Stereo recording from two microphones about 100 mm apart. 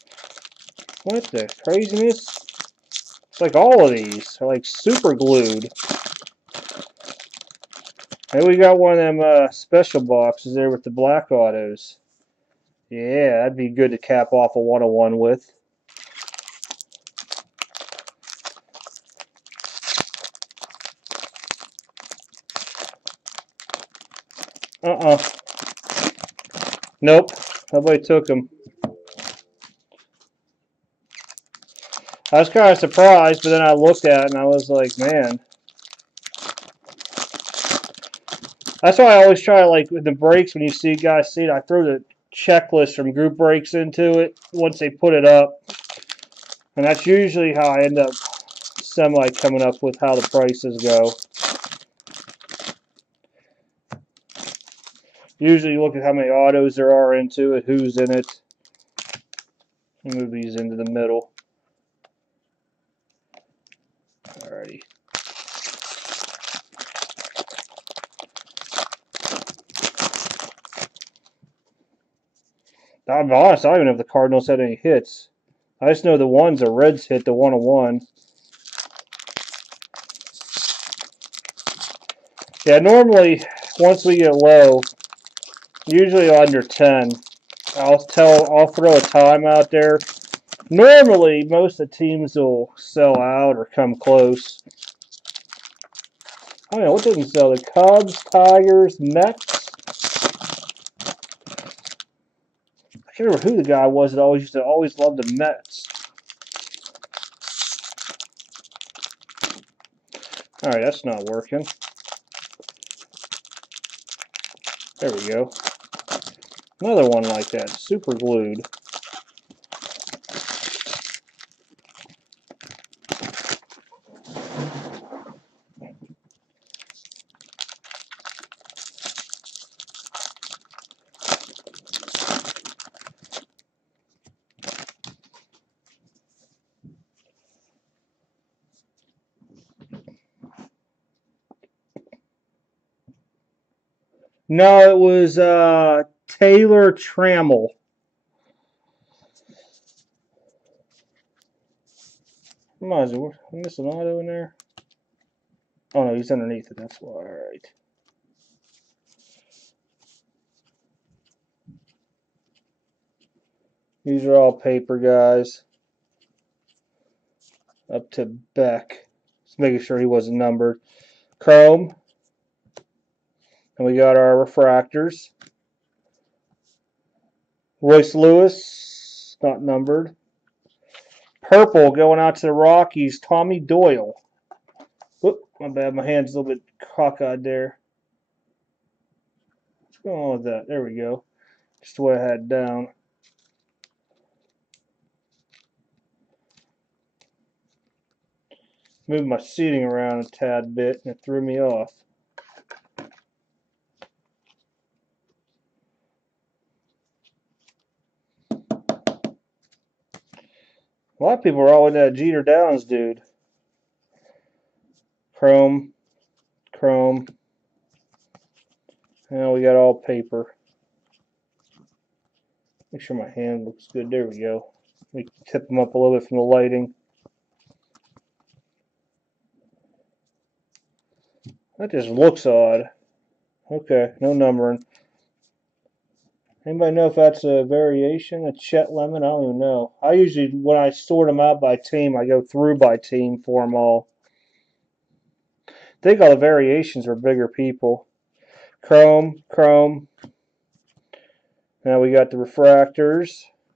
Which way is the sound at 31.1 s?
5° right (ahead or behind).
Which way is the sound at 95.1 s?
5° left (ahead or behind).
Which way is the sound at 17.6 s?
10° right (ahead or behind).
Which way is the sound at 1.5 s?
Centre (ahead or behind).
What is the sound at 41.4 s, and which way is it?
Speech, 25° right (ahead or behind).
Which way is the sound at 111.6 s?
10° right (ahead or behind).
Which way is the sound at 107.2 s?
5° right (ahead or behind).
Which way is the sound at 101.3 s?
15° right (ahead or behind).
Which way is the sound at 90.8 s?
5° left (ahead or behind).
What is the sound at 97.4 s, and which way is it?
Speech, 5° right (ahead or behind).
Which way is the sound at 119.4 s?
5° right (ahead or behind).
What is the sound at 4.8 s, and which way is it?
Crumpling, 5° right (ahead or behind).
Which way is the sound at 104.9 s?
Centre (ahead or behind).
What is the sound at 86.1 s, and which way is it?
Speech, 5° right (ahead or behind).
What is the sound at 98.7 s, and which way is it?
Speech, 25° left (ahead or behind).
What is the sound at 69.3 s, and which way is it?
Crumpling, 10° right (ahead or behind).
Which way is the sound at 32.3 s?
5° left (ahead or behind).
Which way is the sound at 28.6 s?
15° right (ahead or behind).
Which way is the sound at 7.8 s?
Centre (ahead or behind).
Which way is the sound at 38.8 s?
10° left (ahead or behind).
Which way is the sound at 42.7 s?
10° right (ahead or behind).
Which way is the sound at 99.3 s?
5° right (ahead or behind).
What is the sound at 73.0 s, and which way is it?
Speech, 5° left (ahead or behind).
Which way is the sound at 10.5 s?
35° right (ahead or behind).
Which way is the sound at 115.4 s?
5° right (ahead or behind).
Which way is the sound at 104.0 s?
30° right (ahead or behind).